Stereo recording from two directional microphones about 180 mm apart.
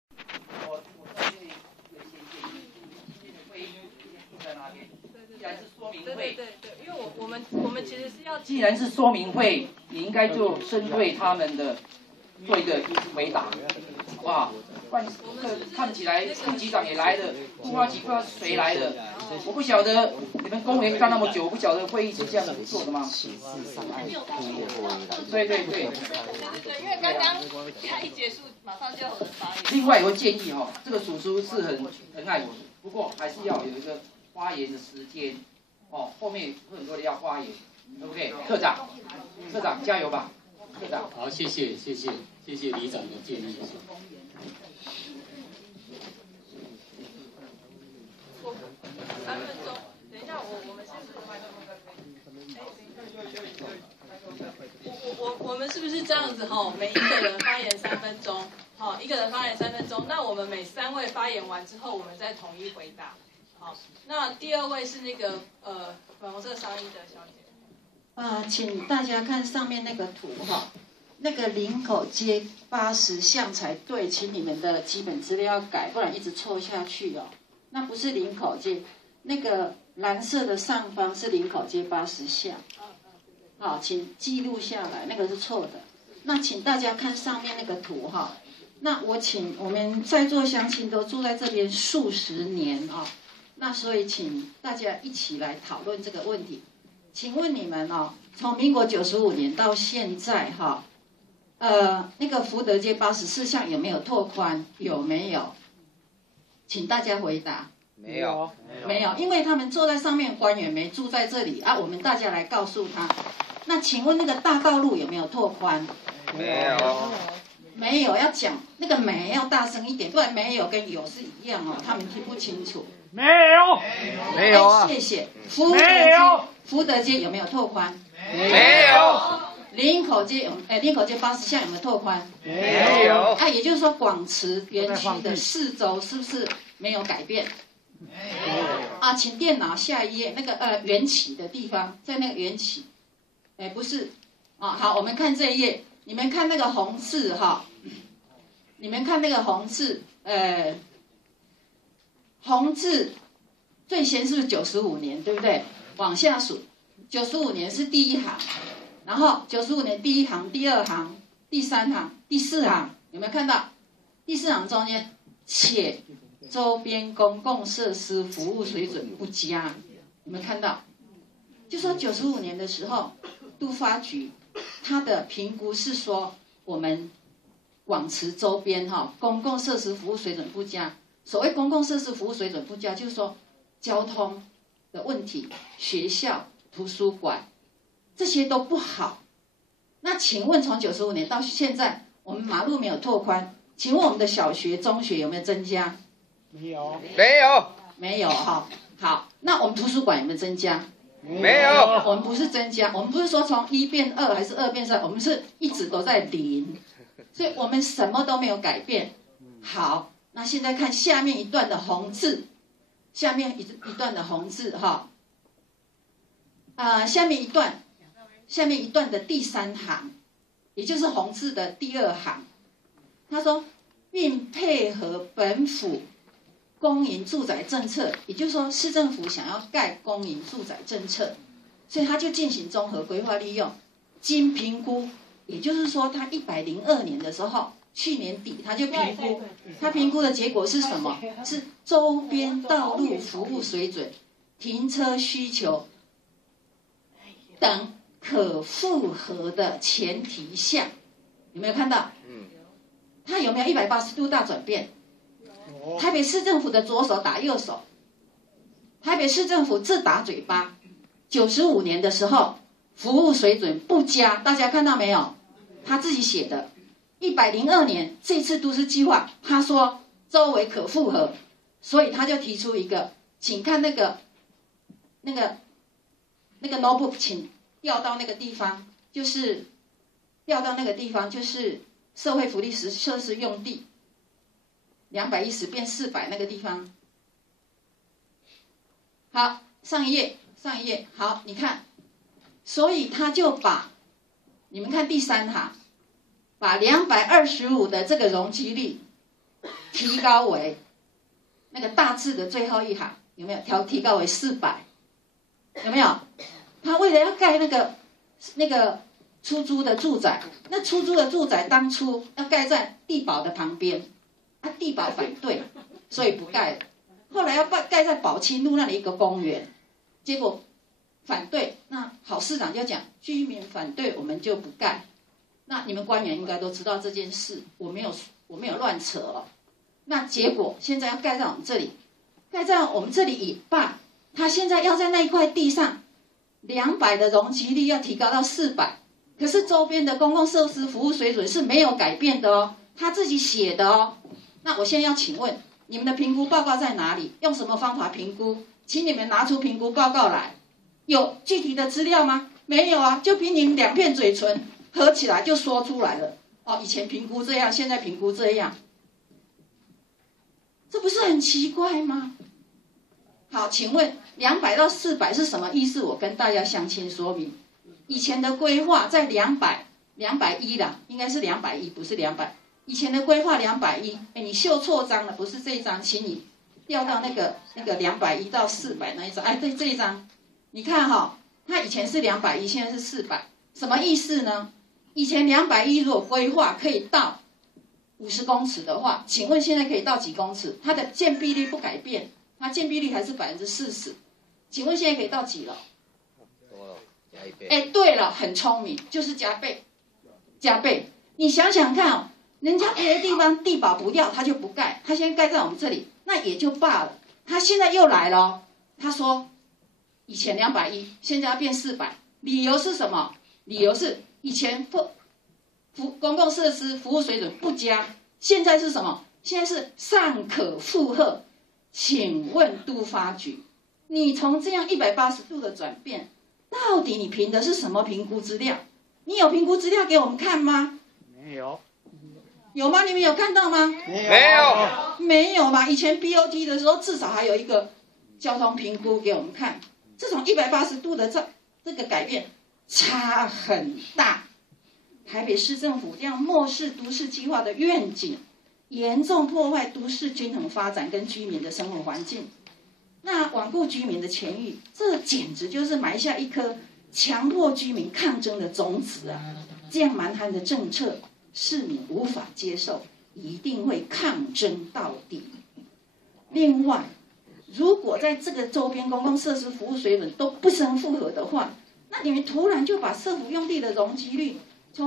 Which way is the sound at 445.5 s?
35° left (ahead or behind).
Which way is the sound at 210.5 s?
Centre (ahead or behind).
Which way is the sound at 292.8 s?
Centre (ahead or behind).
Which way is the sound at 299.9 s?
Centre (ahead or behind).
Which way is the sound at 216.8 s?
5° left (ahead or behind).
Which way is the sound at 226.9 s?
Centre (ahead or behind).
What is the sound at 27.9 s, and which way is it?
Speech, 5° left (ahead or behind).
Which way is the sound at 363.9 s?
Centre (ahead or behind).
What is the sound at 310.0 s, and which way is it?
Speech, 5° left (ahead or behind).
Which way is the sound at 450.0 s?
Centre (ahead or behind).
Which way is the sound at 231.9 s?
Centre (ahead or behind).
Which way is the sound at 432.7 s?
Centre (ahead or behind).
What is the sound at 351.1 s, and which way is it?
A woman's voice, centre (ahead or behind).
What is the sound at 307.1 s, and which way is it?
A woman's voice, centre (ahead or behind).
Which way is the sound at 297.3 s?
5° left (ahead or behind).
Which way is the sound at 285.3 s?
Centre (ahead or behind).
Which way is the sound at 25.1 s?
Centre (ahead or behind).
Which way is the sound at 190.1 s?
Centre (ahead or behind).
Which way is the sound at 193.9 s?
Centre (ahead or behind).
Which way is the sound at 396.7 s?
5° left (ahead or behind).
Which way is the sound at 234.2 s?
Centre (ahead or behind).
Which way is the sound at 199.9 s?
5° left (ahead or behind).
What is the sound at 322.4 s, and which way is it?
Speech, centre (ahead or behind).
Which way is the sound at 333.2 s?
5° left (ahead or behind).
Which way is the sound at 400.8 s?
Centre (ahead or behind).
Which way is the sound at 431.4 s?
10° right (ahead or behind).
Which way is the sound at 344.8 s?
Centre (ahead or behind).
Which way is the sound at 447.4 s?
Centre (ahead or behind).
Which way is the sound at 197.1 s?
5° left (ahead or behind).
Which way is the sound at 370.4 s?
5° left (ahead or behind).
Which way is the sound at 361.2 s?
Centre (ahead or behind).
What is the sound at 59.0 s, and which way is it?
A woman's voice, 5° left (ahead or behind).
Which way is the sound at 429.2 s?
Centre (ahead or behind).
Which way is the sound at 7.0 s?
Centre (ahead or behind).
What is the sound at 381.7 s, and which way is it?
A woman's voice, centre (ahead or behind).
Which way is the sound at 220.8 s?
Centre (ahead or behind).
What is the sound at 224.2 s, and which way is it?
A child's voice, 5° left (ahead or behind).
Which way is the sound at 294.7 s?
5° left (ahead or behind).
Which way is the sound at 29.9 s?
Centre (ahead or behind).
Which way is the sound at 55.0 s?
Centre (ahead or behind).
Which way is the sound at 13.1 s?
5° left (ahead or behind).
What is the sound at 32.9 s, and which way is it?
Speech, 5° left (ahead or behind).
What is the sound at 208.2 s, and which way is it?
Speech, centre (ahead or behind).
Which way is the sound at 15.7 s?
5° left (ahead or behind).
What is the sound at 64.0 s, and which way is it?
A woman's voice, 5° left (ahead or behind).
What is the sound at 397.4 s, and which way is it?
A woman's voice, 5° left (ahead or behind).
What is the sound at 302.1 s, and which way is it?
A woman's voice, 5° left (ahead or behind).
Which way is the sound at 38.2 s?
Centre (ahead or behind).